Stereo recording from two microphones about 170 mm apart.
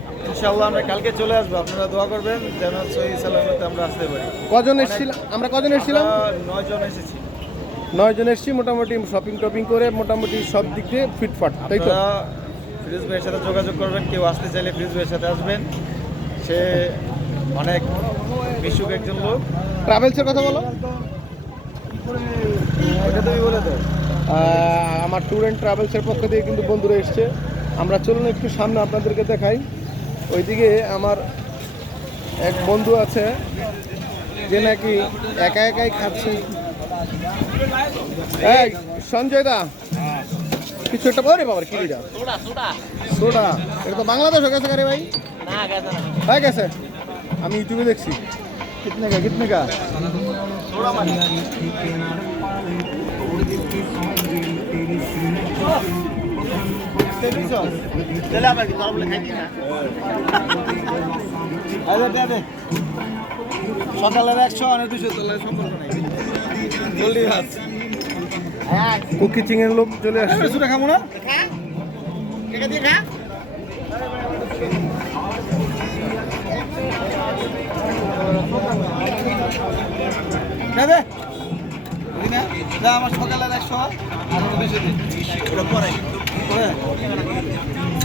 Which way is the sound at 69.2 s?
15° left (ahead or behind).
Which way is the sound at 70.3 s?
90° left.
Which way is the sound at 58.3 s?
15° left (ahead or behind).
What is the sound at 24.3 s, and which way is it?
Vehicle, 5° left (ahead or behind).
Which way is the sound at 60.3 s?
10° left (ahead or behind).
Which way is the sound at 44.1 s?
25° left (ahead or behind).